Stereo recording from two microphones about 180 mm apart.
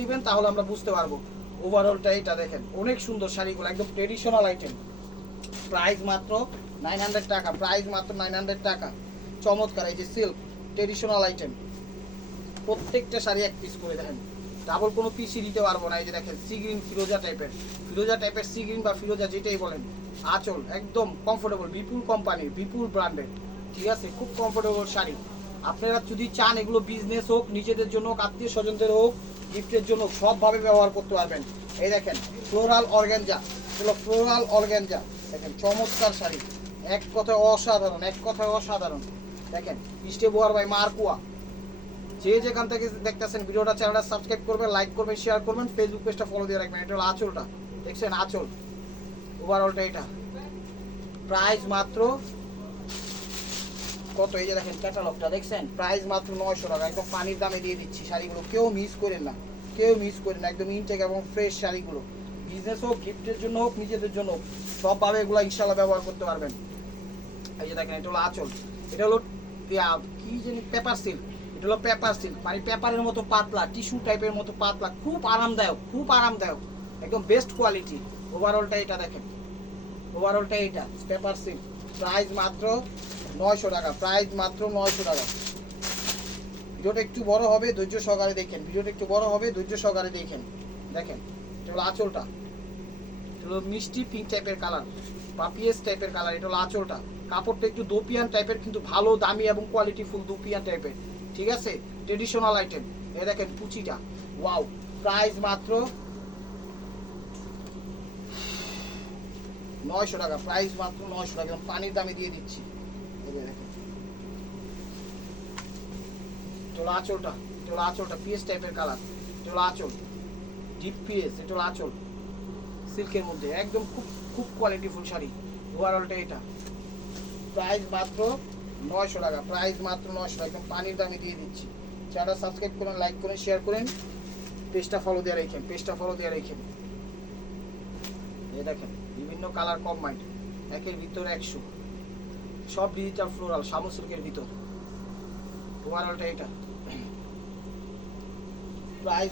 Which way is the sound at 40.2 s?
20° left (ahead or behind).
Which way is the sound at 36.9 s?
20° left (ahead or behind).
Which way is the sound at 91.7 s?
25° left (ahead or behind).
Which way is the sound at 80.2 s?
35° left (ahead or behind).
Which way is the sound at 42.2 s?
25° left (ahead or behind).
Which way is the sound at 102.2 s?
25° left (ahead or behind).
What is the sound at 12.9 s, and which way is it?
Speech, 20° left (ahead or behind).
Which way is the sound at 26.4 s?
35° left (ahead or behind).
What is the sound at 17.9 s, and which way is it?
Speech, 25° left (ahead or behind).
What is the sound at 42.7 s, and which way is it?
A man's voice, 20° left (ahead or behind).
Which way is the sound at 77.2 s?
50° left (ahead or behind).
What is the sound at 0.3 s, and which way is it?
Speech, 30° left (ahead or behind).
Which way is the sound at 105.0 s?
35° left (ahead or behind).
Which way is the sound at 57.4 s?
15° left (ahead or behind).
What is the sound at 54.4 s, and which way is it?
Speech, 35° left (ahead or behind).